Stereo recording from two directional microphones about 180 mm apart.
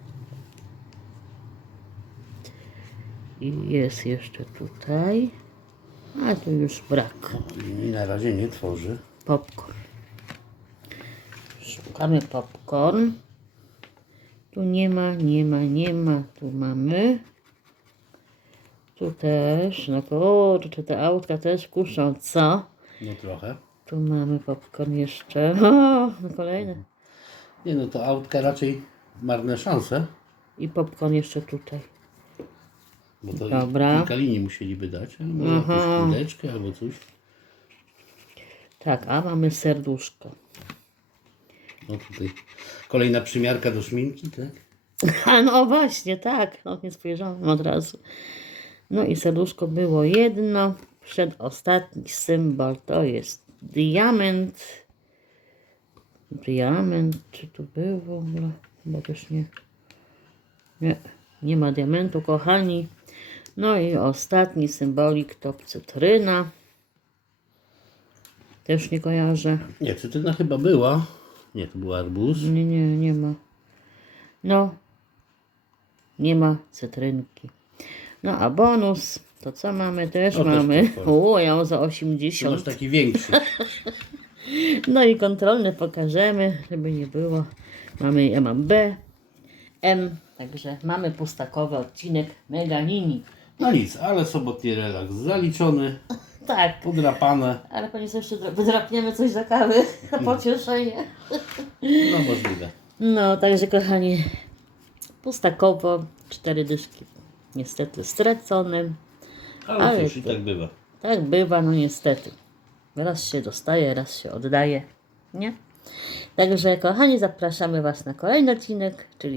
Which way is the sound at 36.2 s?
35° left (ahead or behind).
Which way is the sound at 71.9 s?
30° left (ahead or behind).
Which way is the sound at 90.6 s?
25° right (ahead or behind).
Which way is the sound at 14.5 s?
40° right (ahead or behind).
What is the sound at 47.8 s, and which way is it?
Speech, 40° right (ahead or behind).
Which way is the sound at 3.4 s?
45° right (ahead or behind).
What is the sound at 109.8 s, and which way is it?
A woman's voice, 30° right (ahead or behind).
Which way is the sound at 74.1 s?
40° right (ahead or behind).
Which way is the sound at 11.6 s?
30° right (ahead or behind).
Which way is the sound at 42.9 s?
35° left (ahead or behind).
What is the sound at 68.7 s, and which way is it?
Speech, 45° right (ahead or behind).